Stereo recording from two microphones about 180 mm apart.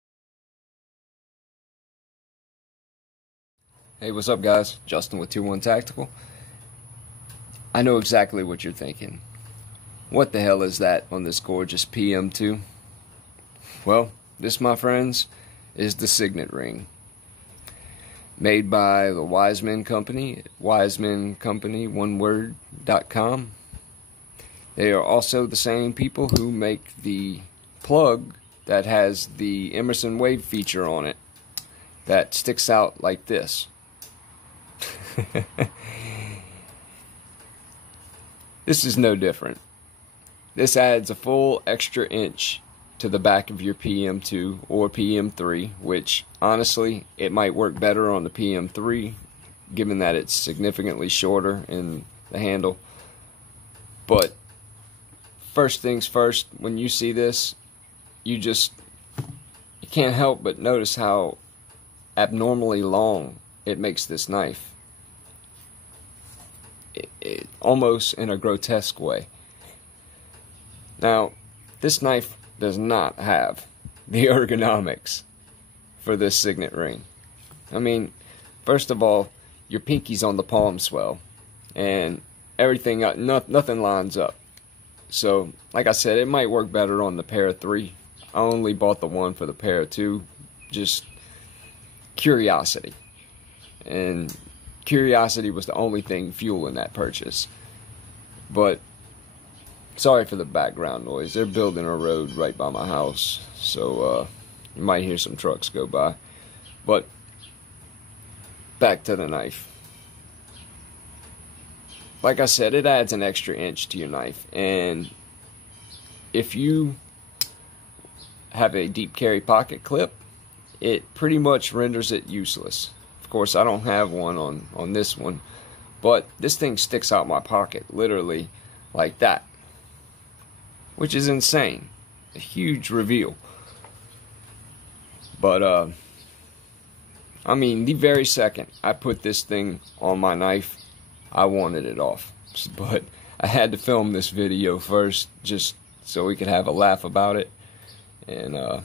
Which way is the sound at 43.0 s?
40° left (ahead or behind).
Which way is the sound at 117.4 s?
10° left (ahead or behind).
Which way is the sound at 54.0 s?
45° left (ahead or behind).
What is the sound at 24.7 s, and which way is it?
Speech, 55° left (ahead or behind).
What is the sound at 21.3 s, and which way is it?
Speech, 55° left (ahead or behind).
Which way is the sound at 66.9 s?
45° left (ahead or behind).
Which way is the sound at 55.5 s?
35° left (ahead or behind).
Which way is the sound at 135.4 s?
45° left (ahead or behind).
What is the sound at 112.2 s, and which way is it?
Speech, 40° left (ahead or behind).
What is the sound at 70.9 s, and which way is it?
Speech, 35° left (ahead or behind).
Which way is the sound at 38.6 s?
45° left (ahead or behind).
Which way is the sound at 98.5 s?
45° left (ahead or behind).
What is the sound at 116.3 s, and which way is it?
Speech, 40° left (ahead or behind).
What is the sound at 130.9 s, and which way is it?
Speech, 45° left (ahead or behind).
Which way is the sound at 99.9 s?
35° left (ahead or behind).